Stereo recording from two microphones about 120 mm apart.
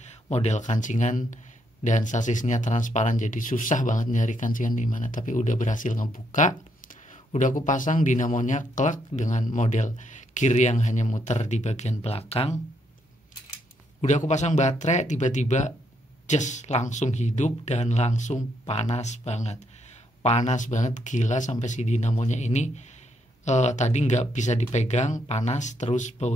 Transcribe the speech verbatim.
model kancingan dan sasisnya transparan, jadi susah banget nyari kancingan di mana. Tapi udah berhasil ngebuka. Udah aku pasang dinamonya klak dengan model gear yang hanya muter di bagian belakang. Udah aku pasang baterai, tiba-tiba just langsung hidup dan langsung panas banget. Panas banget, gila, sampai si dinamonya ini uh, tadi nggak bisa dipegang, panas terus bau.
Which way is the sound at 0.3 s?
70° left (ahead or behind).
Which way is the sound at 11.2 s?
75° left (ahead or behind).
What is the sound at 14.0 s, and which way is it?
Speech, 80° left.